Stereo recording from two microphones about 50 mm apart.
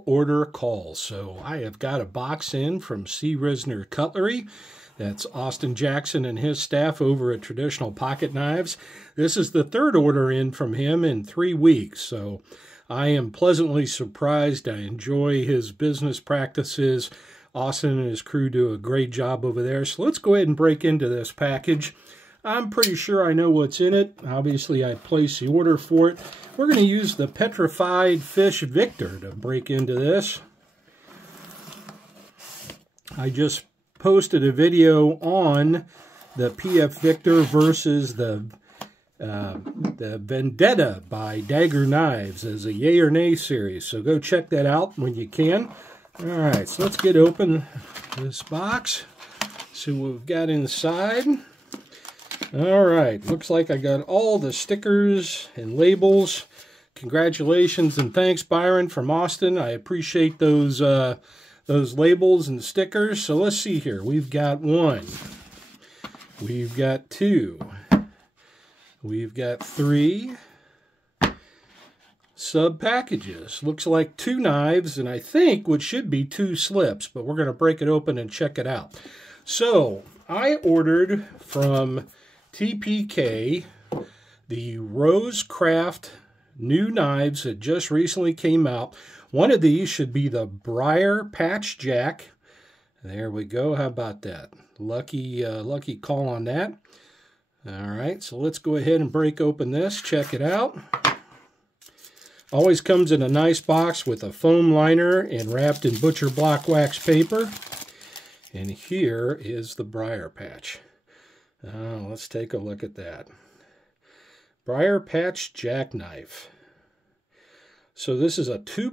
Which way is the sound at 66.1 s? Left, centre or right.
Centre.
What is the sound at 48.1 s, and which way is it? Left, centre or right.
Speech, centre.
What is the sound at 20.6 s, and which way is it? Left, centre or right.
Speech, right.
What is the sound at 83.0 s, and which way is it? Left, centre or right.
Speech, centre.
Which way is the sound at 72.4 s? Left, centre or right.
Centre.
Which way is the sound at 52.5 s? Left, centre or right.
Centre.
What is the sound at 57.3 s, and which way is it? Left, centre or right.
Speech, left.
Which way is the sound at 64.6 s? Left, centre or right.
Centre.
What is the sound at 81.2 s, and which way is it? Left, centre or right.
Speech, centre.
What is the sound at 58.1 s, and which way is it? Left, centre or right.
Speech, centre.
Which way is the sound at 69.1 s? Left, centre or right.
Centre.